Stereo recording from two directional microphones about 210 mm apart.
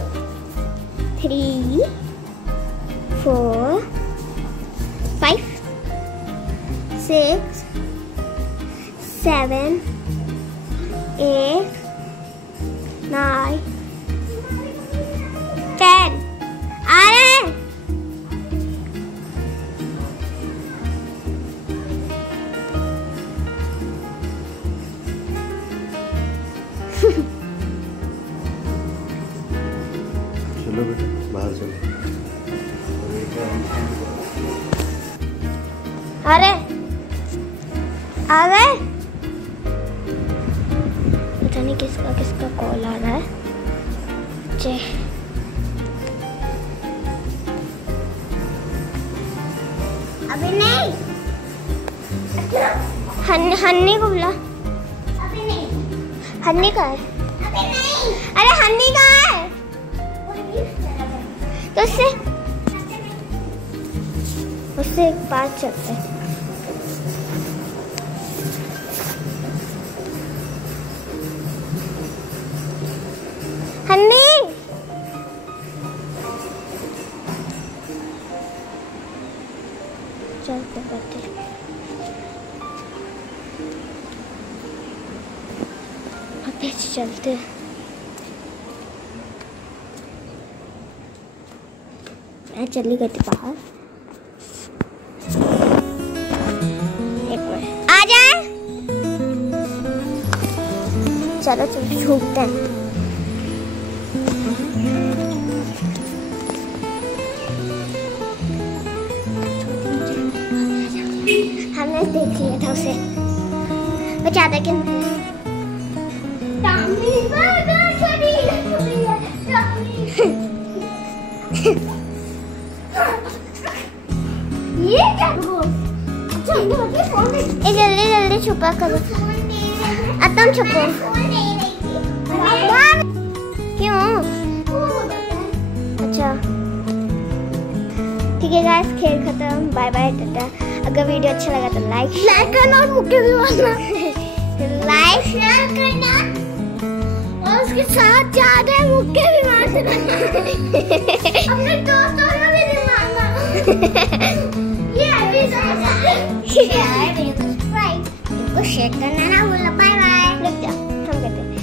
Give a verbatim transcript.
three, four, five, six, seven, eight, nine, ten. आ रहे हैं? चलो बेटा बाहर चलो। अरे आ गए? पता नहीं किसका किसका कॉल आ रहा है। चे अभी नहीं। हन्नी हन्नी को बुला। अभी नहीं। हन्नी कहाँ है? अभी नहीं। अरे हन्नी कहाँ है? तो उससे उससे एक बात चलते हैं। हन्नी चलते करते। अभी चलते। मैं चली गई थी बाहर। एक मिनट आ जाए। चलो चलो छूटते हैं। हमने देख लिया था उसे। वो चाहता कि ये क्या ये जल्दी जल्दी छुपा करो। अब तुम छुपो। क्यों? अच्छा ठीक है गाइस, खेल खत्म। Bye bye Tata. अगर वीडियो अच्छा लगा तो लाइक लाइक करना और मुझे भी बोलना। लाइक शेयर करना और उसके साथ ज्यादा मुक्के भी मारना। अपने दोस्तों को भी नहीं मारना। ये अभी शेयर सब्सक्राइब इनको शेयर करना ना बोला। Bye bye. रुक जा हम कहते हैं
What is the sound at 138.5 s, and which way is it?
A child's voice, 5° left (ahead or behind).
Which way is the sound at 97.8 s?
Centre (ahead or behind).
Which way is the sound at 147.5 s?
50° right (ahead or behind).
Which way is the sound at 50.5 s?
15° right (ahead or behind).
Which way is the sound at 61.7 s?
Centre (ahead or behind).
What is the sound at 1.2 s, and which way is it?
Speech, 10° left (ahead or behind).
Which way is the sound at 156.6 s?
5° left (ahead or behind).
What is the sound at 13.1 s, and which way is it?
A child's voice, 5° left (ahead or behind).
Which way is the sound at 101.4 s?
15° left (ahead or behind).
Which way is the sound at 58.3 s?
10° left (ahead or behind).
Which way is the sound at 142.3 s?
45° right (ahead or behind).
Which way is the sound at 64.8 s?
5° left (ahead or behind).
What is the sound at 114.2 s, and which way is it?
A child's voice, 5° right (ahead or behind).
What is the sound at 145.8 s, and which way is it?
A child's voice, 25° left (ahead or behind).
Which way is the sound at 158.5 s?
40° right (ahead or behind).